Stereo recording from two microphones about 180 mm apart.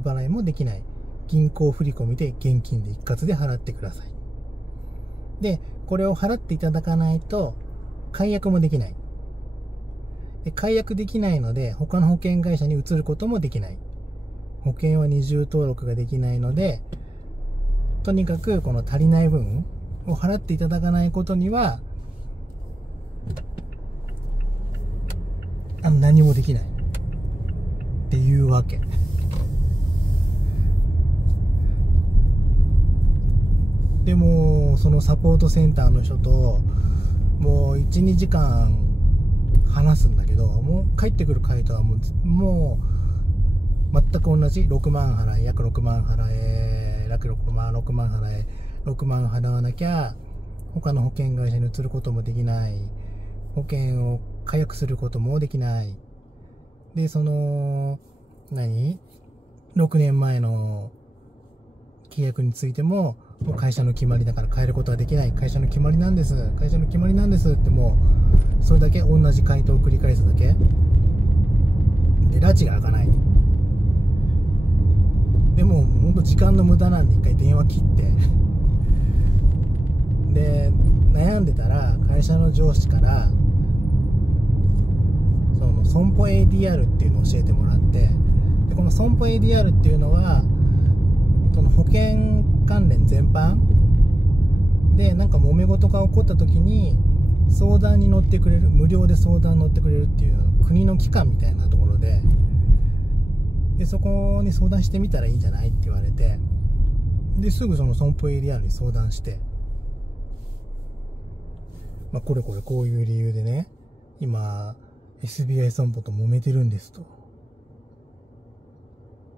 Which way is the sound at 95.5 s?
35° right (ahead or behind).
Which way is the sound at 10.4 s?
30° right (ahead or behind).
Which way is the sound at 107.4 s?
35° right (ahead or behind).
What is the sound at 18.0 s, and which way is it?
Speech, 30° right (ahead or behind).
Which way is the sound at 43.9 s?
35° right (ahead or behind).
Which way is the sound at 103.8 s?
35° right (ahead or behind).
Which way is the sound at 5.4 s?
30° right (ahead or behind).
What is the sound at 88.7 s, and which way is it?
Speech, 35° right (ahead or behind).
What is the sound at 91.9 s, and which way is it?
Speech, 35° right (ahead or behind).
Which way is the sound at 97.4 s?
35° right (ahead or behind).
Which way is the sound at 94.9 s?
30° right (ahead or behind).